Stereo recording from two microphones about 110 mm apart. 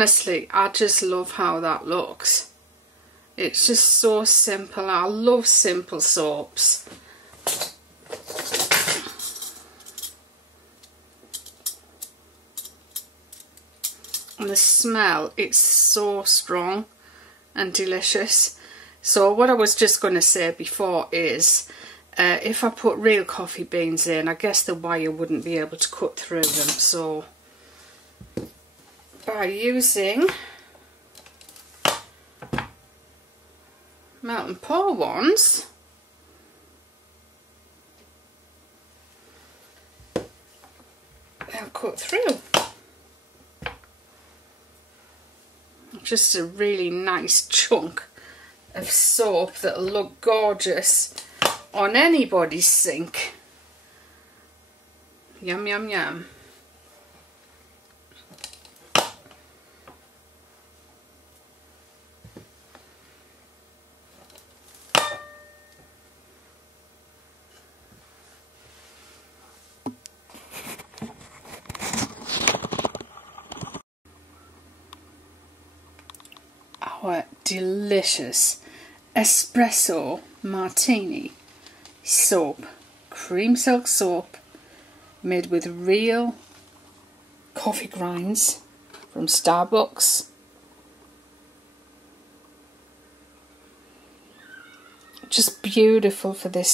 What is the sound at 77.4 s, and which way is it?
Speech, centre (ahead or behind).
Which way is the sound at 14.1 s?
10° right (ahead or behind).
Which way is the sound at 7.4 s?
5° right (ahead or behind).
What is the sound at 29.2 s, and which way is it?
Speech, 5° right (ahead or behind).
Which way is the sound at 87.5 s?
Centre (ahead or behind).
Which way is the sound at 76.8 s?
5° right (ahead or behind).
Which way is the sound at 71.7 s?
15° left (ahead or behind).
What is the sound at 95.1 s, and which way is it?
Speech, 5° right (ahead or behind).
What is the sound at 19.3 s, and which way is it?
Speech, 10° right (ahead or behind).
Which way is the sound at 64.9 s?
5° right (ahead or behind).